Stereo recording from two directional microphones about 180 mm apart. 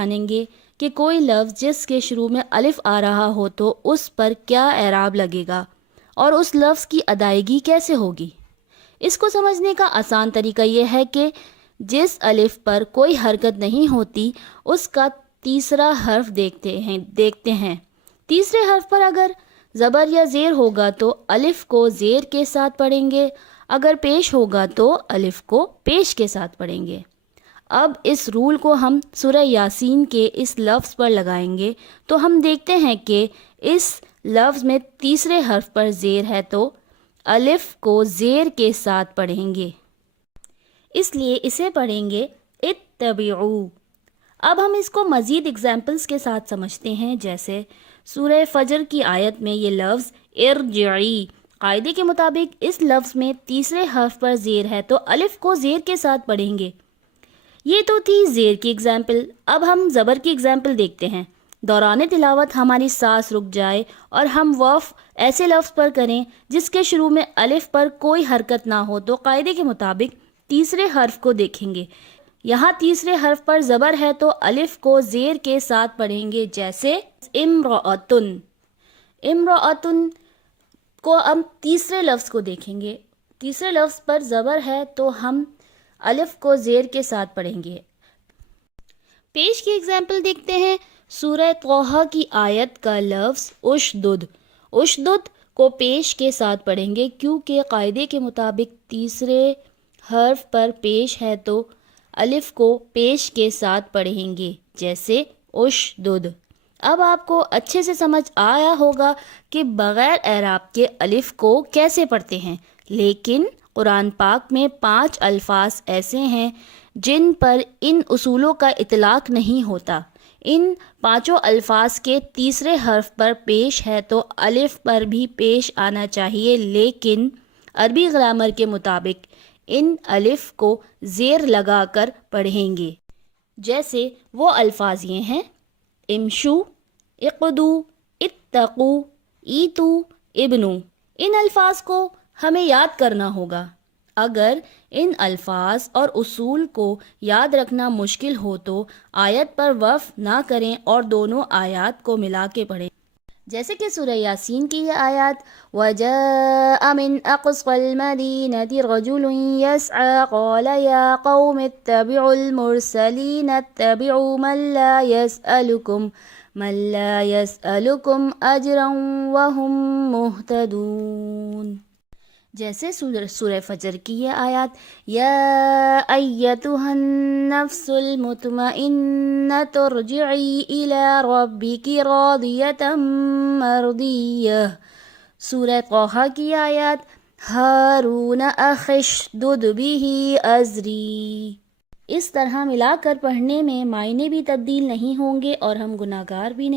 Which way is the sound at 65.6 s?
40° right (ahead or behind).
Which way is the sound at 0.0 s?
35° right (ahead or behind).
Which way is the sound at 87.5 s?
20° right (ahead or behind).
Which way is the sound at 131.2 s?
40° right (ahead or behind).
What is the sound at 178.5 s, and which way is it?
Speech, 20° right (ahead or behind).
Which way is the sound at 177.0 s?
5° right (ahead or behind).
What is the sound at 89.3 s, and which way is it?
A woman's voice, 40° right (ahead or behind).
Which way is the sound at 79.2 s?
25° right (ahead or behind).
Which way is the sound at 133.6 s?
30° right (ahead or behind).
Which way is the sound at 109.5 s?
45° right (ahead or behind).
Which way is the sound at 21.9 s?
40° right (ahead or behind).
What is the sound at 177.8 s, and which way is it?
Speech, 30° right (ahead or behind).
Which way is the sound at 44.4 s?
35° right (ahead or behind).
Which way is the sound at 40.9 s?
30° right (ahead or behind).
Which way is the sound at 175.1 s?
15° right (ahead or behind).